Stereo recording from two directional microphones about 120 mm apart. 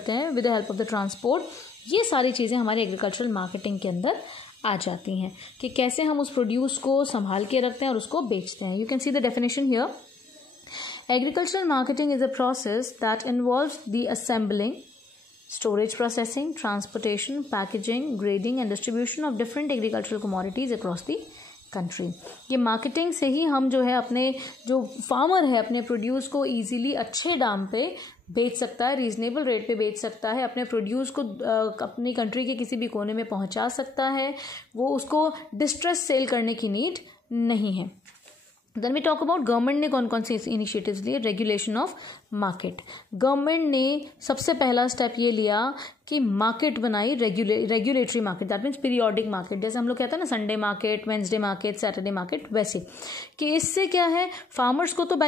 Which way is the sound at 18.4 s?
25° left (ahead or behind).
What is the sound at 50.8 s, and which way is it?
A woman's voice, 30° left (ahead or behind).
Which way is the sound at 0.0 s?
35° left (ahead or behind).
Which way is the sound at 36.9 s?
35° left (ahead or behind).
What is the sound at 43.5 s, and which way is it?
A woman's voice, 30° left (ahead or behind).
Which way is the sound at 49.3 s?
30° left (ahead or behind).